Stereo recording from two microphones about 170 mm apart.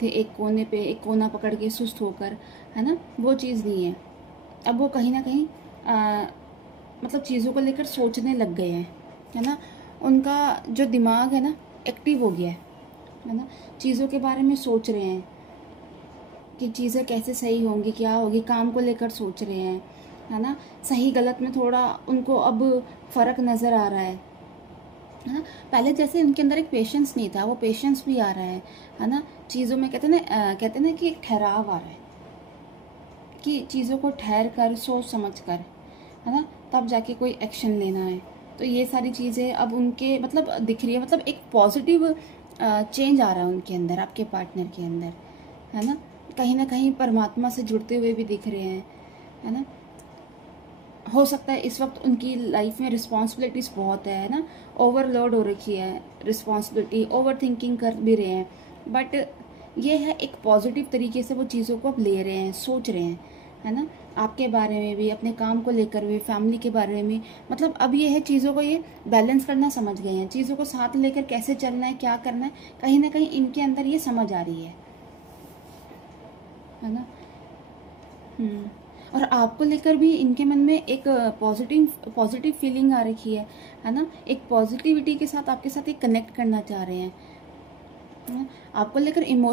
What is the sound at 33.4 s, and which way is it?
A woman's voice, 80° right.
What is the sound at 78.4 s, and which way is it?
A woman's voice, 75° right (ahead or behind).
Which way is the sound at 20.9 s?
75° right (ahead or behind).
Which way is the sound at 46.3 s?
75° right (ahead or behind).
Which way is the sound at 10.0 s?
60° right (ahead or behind).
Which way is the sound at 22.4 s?
70° right (ahead or behind).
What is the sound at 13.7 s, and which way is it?
A woman's voice, 75° right (ahead or behind).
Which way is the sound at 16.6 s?
75° right (ahead or behind).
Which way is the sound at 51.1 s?
75° right (ahead or behind).